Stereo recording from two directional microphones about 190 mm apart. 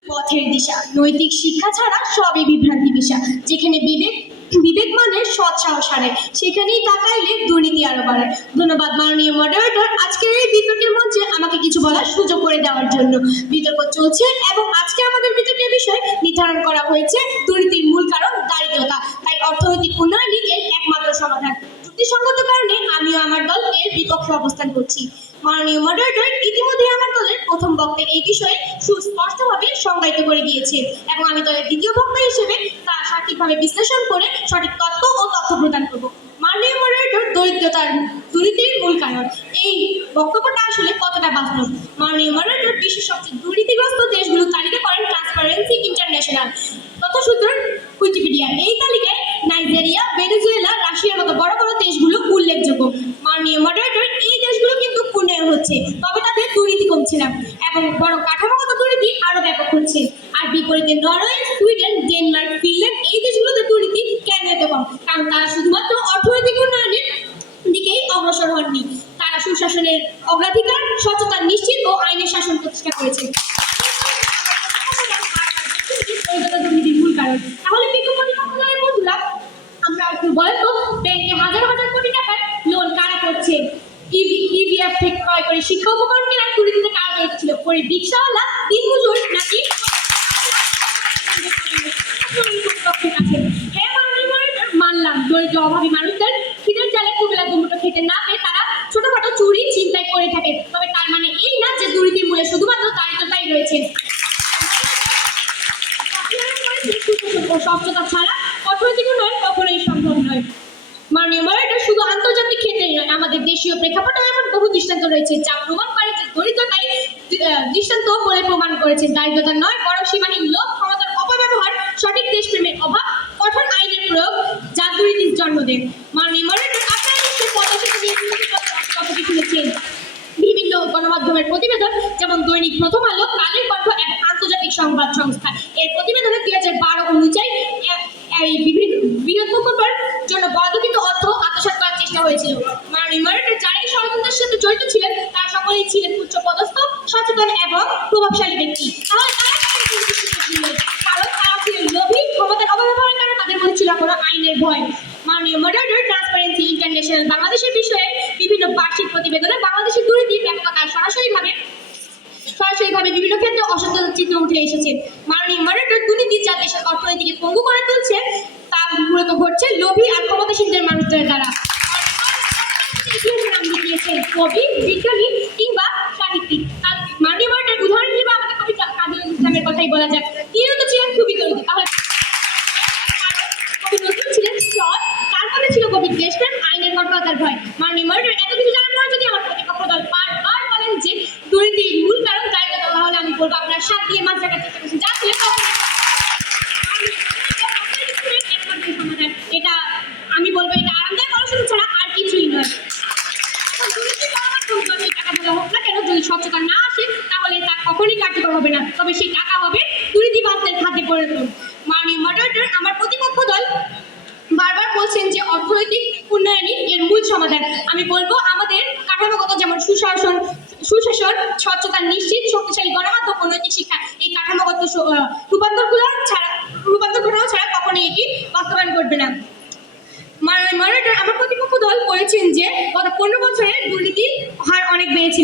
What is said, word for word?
পথের দিশা। নৈতিক শিক্ষা ছাড়া সবই বিভ্রান্তি বিষা। যেখানে বিবেক বিবেক মানের সৎ সাহস হারায়, সেখানেই টাকা এলে দুর্নীতি আরো বাড়ায়। ধন্যবাদ মাননীয় মডারেটর, আজকের এই বিতর্কের মঞ্চে আমাকে কিছু বলার সুযোগ করে দেওয়ার জন্য। বিতর্ক চলছে এবং আজকে আমাদের বিতর্কের বিষয় নির্ধারণ করা হয়েছে দুর্নীতির মূল কারণ দারিদ্রতা, তাই অর্থনৈতিক উন্নয়নই এর একমাত্র সমাধান। যুক্তিসঙ্গত কারণে আমিও আমার দল এর বিপক্ষে অবস্থান করছি। মাননীয় মডারেটর ইতিমধ্যে আমার দলের প্রথম বক্তা এই বিষয়ে সুস্পষ্টভাবে সংজ্ঞায়িত করে দিয়েছে এবং আমি দলের দ্বিতীয় বক্তা হিসেবে তা সঠিকভাবে বিশ্লেষণ করে সঠিক তথ্য ও তথ্য প্রদান করব। মাননীয় মডারেটর, দরিদ্রতার দুর্নীতির মূল কারণ, এই বক্তব্যটা আসলে কতটা বাস্তব? মাননীয় মডারেটর, বিশ্বের সবচেয়ে দুর্নীতিগ্রস্ত দেশগুলো তালিকা করেন ট্রান্সপারেন্সি ইন্টারন্যাশনাল তথ্যসূত্র উইকিপিডিয়া। এই তালিকায় নাইজেরিয়া, ভেনেজুয়েলা, রাশিয়ার মতো বড় বড় দেশগুলো উল্লেখযোগ্য। মাননীয় মডারেটর, এই দেশগুলো কিন্তু উন্নয়ন হচ্ছে, তবে তাদের দুর্নীতি কমছে না এবং বড় কাঠামোগত দুর্নীতি আরো ব্যাপক হচ্ছে। আর বিপরীতে নরওয়ে, সুইডেন, ডেনমার্ক, ফিনল্যান্ড এই দেশগুলোতে দুর্নীতি কেন এত কম? কারণ তারা শুধুমাত্র অর্থনৈতিক উন্নয়নের দিকেই অগ্রসর হননি, তারা সুশাসনের অগ্রাধিকার, স্বচ্ছতা নিশ্চিত ও আইনের শাসন প্রতিষ্ঠা করেছে। দুর্নীতির মূল কারণ তাহলে বন্ধুরা, আমরা একটু বলেন তো, ব্যাংকে হাজার হাজার কোটি টাকার লোন কারা করছে? ইভিএফ থেকে ক্রয় করে শিক্ষা উপকরণ কেনার দুর্নীতিতে কারা জড়িত ছিল? পরে রিক্সাওয়ালা, দিনমজুর নাকি? হ্যাঁ মানলাম, দরিদ্র অভাবী মানুষদের খিদের জ্বালায় দুবেলা দুমুঠো খেতে না পেয়ে তারা ছোটখাটো চুরি চিন্তায় করে থাকে, তবে তার মানে এই না যে দুর্নীতির মূলে শুধুমাত্র দারিদ্রতাই রয়েছে। স্বচ্ছতা ছাড়া অর্থনৈতিক উন্নয়ন কখনোই সম্ভব নয়। মাননীয় মডারেটর, শুধু আন্তর্জাতিক ক্ষেত্রেই নয়, আমাদের দেশীয় প্রেক্ষাপটে এমন বহু দৃষ্টান্ত রয়েছে যা প্রমাণ করে যে দরিদ্রতাই দৃষ্টান্ত বলে প্রমাণ করেছে। দারিদ্রতা নয়, বড় সীমাহীন লোক, ক্ষমতার অপব্যবহার, সঠিক দেশপ্রেমের অভাব, কঠোর আইনের প্রয়োগ যা দুর্নীতির জন্ম দেয়। মাননীয় মডারেটর, আপনারা নিশ্চয়ই পদ্ধতি শুনেছেন। বিভিন্ন গণমাধ্যমের প্রতিবেদন, যেমন দৈনিক প্রথম আলো, কালের কণ্ঠ এবং আন্তর্জাতিক সংবাদ সংস্থা এর প্রতিবেদনে দুই হাজার বারো অনুযায়ী এই বিভিন্ন বিরোধ প্রকল্পের জন্য বরাদ্দকৃত অর্থ আত্মসাৎ করার চেষ্টা হয়েছিল। মাননীয় মডারেটর, যারা এই ষড়যন্ত্রের সাথে জড়িত ছিলেন তারা সকলেই ছিলেন উচ্চ পদস্থ, সচেতন এবং প্রভাবশালী ব্যক্তি। তাহলে তারা কারণ তারা ছিলেন লোভী, ক্ষমতার অপব্যবহারের কারণে তাদের মধ্যে ছিল কোনো আইনের ভয়। মাননীয় মডারেটর, ট্রান্সপারেন্সি ইন্টারন্যাশনাল বাংলাদেশের বিষয়ে বিভিন্ন বার্ষিক প্রতিবেদনে বাংলাদেশের দুর্নীতির ব্যাপকতা সরাসরিভাবে সরাসরিভাবে বিভিন্ন ক্ষেত্রে অসন্তোষের চিত্র উঠে এসেছে। মাননীয় মডারেটর, দুর্নীতি যা দেশের অর্থনীতিকে পঙ্গু করে তুলছে তা মূলত ঘটছে লোভী আর ক্ষমতাসীনদের মানুষদের দ্বারা। নাম লিখিয়েছেন কবি, বিজ্ঞানী কিংবা সাহিত্যিক। মাননীয় মডারেটর, উদাহরণ হিসেবে আমাদের কবি কাজী নজরুল ইসলামের কথাই বলা যায়। তিনিও তো ছিলেন খুবই দরিদ্র, তাহলে কবি নজরুল ছিলেন সৎ, তারপরে ছিল কবির দেশপ্রেম, আইনের কঠোরতার ভয়। মাননীয় মডারেটর, এত কিছু জানার পর যদি আমার প্রতিপক্ষ দল বারবার বলেন যে দুর্নীতির মূল কারণ দারিদ্রতা, তাহলে আমি বলবো আপনার সাত দিয়ে মাছ রাখার চেষ্টা করছি, যা আসলে সমাধান। এটা আমি বলবো এটা আরামদায়ক অবসর ছাড়া আর কিছুই নয়। টাকা দেওয়া হোক না কেন, যদি স্বচ্ছতা না আসে তাহলে তা কখনই কার্যকর হবে না, তবে সেই টাকা হবে দুর্নীতিবাজদের খাতে পরিণত। মাননীয় মডারেটর, আমার প্রতিপক্ষ দল বারবার বলছেন যে অর্থনৈতিক উন্নয়নই এর মূল সমাধান। আমি বলবো আমাদের কাঠামোগত যেমন সুশাসন সুশাসন স্বচ্ছতা নিশ্চিত, শক্তিশালী গণমাধ্যম ও নৈতিক শিক্ষা, এই কাঠামোগত রূপান্তরগুলো ছাড়া রূপান্তর ঘটানো ছাড়া কখনোই এটি বাস্তবায়ন করবে না। মাননীয় মডারেটর, আমার প্রতিপক্ষ দল বলেছেন যে গত পনেরো বছরে দুর্নীতির হার অনেক বেড়েছিল।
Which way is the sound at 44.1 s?
25° left (ahead or behind).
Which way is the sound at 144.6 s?
25° left (ahead or behind).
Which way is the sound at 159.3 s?
20° left (ahead or behind).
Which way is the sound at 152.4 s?
25° left (ahead or behind).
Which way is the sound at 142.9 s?
20° left (ahead or behind).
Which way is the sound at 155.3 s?
25° left (ahead or behind).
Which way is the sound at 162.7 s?
10° right (ahead or behind).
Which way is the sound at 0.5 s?
20° left (ahead or behind).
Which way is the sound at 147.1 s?
25° left (ahead or behind).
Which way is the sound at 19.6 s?
20° left (ahead or behind).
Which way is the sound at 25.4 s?
20° left (ahead or behind).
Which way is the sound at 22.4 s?
20° left (ahead or behind).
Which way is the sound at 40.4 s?
20° left (ahead or behind).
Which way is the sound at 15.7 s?
20° left (ahead or behind).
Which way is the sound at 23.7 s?
20° left (ahead or behind).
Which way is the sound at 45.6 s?
10° right (ahead or behind).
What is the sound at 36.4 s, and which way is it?
A woman's voice, 20° left (ahead or behind).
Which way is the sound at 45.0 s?
20° left (ahead or behind).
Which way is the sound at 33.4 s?
20° left (ahead or behind).